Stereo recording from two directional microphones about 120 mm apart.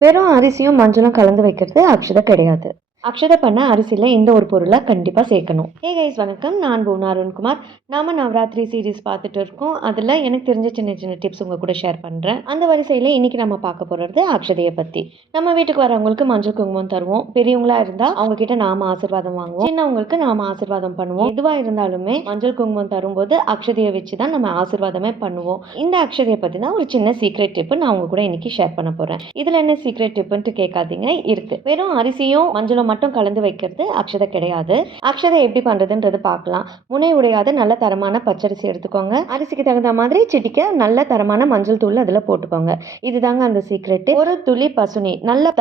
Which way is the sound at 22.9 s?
40° right (ahead or behind).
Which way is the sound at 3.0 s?
45° right (ahead or behind).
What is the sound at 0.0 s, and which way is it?
A woman's voice, 25° right (ahead or behind).